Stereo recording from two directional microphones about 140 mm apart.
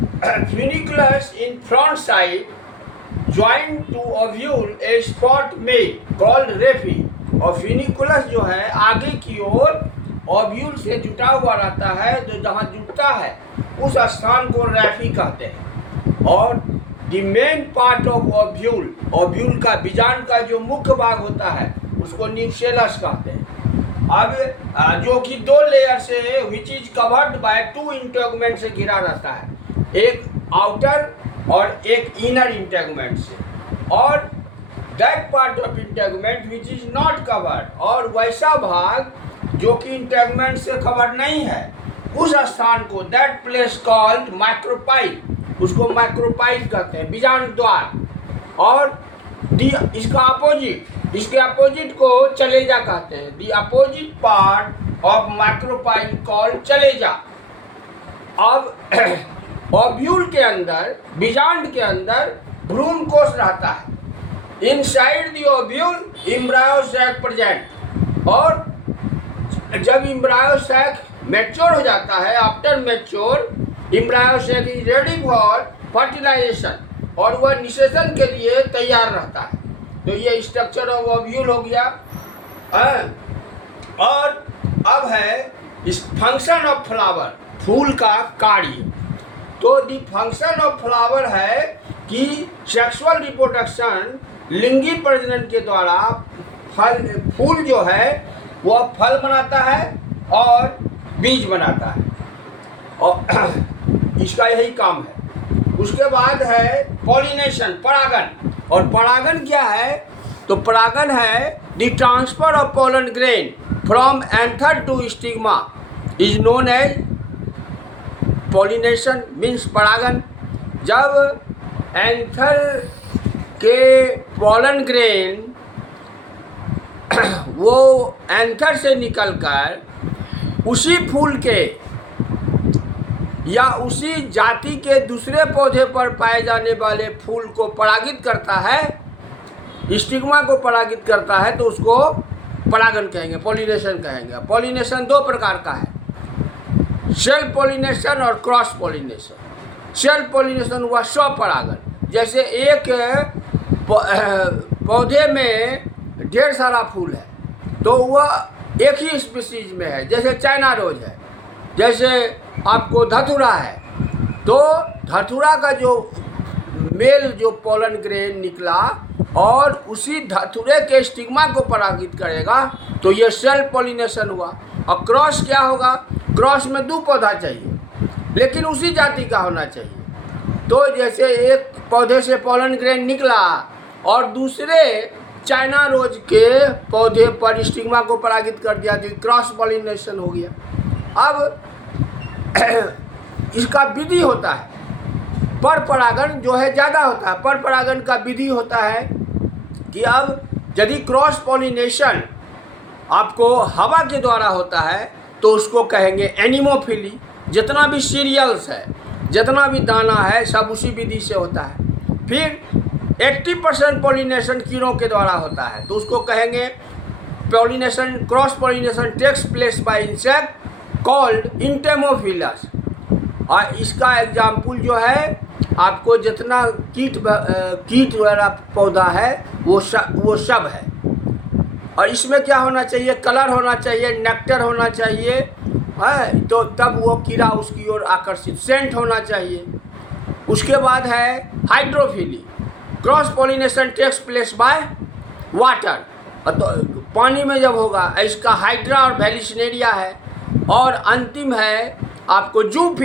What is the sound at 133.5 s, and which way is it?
Speech, 5° left (ahead or behind).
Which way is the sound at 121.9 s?
15° left (ahead or behind).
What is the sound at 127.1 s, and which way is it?
A man's voice, 5° right (ahead or behind).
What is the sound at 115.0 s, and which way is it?
Speech, centre (ahead or behind).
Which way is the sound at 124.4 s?
Centre (ahead or behind).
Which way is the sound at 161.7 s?
5° right (ahead or behind).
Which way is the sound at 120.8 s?
Centre (ahead or behind).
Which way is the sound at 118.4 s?
Centre (ahead or behind).